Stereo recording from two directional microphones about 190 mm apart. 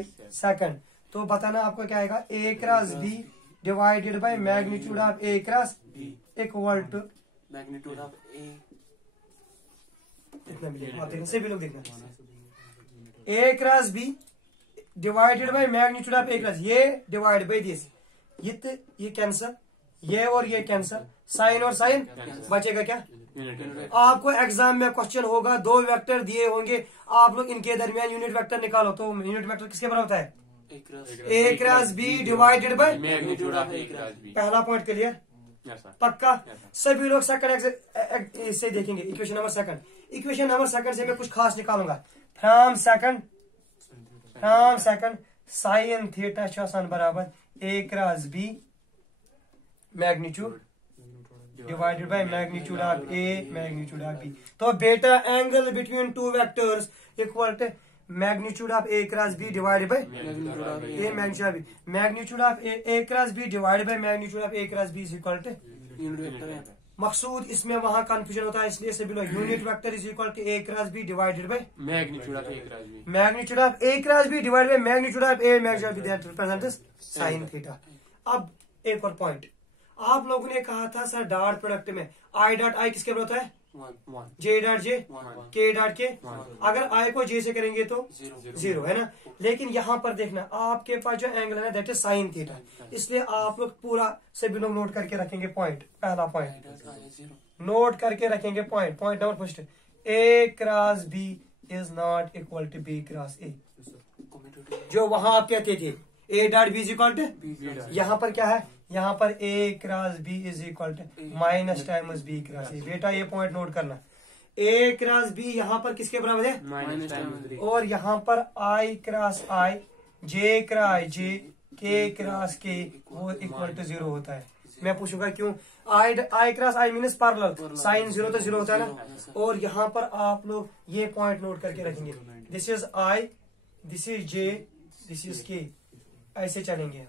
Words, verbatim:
Second. तो बताना आपको क्या आएगा, ए cross B divided by magnitude of A cross B equal to magnitude of ए, इतना मिलेगा। सभी लोग देखना, ए cross B divided by magnitude of A cross, ये डिवाइड बाय दिस, ये ये कैंसर, ये और ये कैंसर, साइन और साइन बचेगा क्या। आपको एग्जाम में क्वेश्चन होगा, दो वेक्टर दिए होंगे, आप लोग इनके दरमियान यूनिट वेक्टर निकालो। तो यूनिट वेक्टर किसके बराबर होता है, ए cross B divided by magnitude of A cross B. पहला पॉइंट क्लियर, पक्का। सभी लोग सेकंड इससे देखेंगे, equation number second. Equation number second से मैं कुछ खास निकालूंगा। From second from second sine theta आसान बराबर ए cross B magnitude divided by magnitude of A magnitude of B. तो बेटा angle between two vectors equal to magnitude of A cross B divided by A magnitude of B. Magnitude of A cross B divided by magnitude of A cross B is equal to मकसूद, इसमें वहां confusion होता है, इसलिए सभी लोग unit vector is equal to A cross B divided by magnitude of A cross B. Magnitude of A cross B divided by magnitude of A magnitude of B that represents sine theta. अब एक और point, आप लोगों ने कहा था sir dot product में I dot I किसके बराबर होता है, जे डॉट जे के डॉट के। अगर आई को जे से करेंगे तो जीरो है ना, लेकिन यहाँ पर देखना आपके पास जो एंगल है ना दैट इज साइन थीटा, इसलिए आप लोग पूरा सभी लोग नोट करके रखेंगे पॉइंट। पहला पॉइंट नोट करके रखेंगे point, point number first, A cross B is not equal to be cross ए। जो वहां आप कहते थे ए dot B is equal to, यहाँ पर क्या है, यहाँ पर ए cross B is equal to minus times B cross ए। बेटा ये पॉइंट नोट करना, ए क्रॉस बी यहाँ पर किसके बराबर है, माइनस टाइम्स, और यहाँ पर आई क्रॉस आई जे क्रॉस जे के क्रॉस के वो इक्वल टू जीरो होता है। मैं पूछूंगा क्यों, आई आई क्रॉस आई मीनस पैरेलल, साइन जीरो तो जीरो होता है ना। और यहाँ पर आप लोग ये पॉइंट नोट करके रखेंगे, this is I, this is J, this is के, ऐसे चलेंगे।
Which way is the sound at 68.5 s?
30° left (ahead or behind).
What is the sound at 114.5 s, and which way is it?
Speech, 30° left (ahead or behind).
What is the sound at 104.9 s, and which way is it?
Speech, 15° left (ahead or behind).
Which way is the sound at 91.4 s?
30° left (ahead or behind).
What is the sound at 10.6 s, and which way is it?
A man's voice, 35° left (ahead or behind).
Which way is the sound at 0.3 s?
25° left (ahead or behind).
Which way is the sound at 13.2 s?
30° left (ahead or behind).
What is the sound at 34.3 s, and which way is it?
Speech, 35° left (ahead or behind).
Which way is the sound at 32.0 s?
35° left (ahead or behind).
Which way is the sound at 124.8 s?
10° left (ahead or behind).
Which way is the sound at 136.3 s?
25° left (ahead or behind).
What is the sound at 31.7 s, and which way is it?
Speech, 15° left (ahead or behind).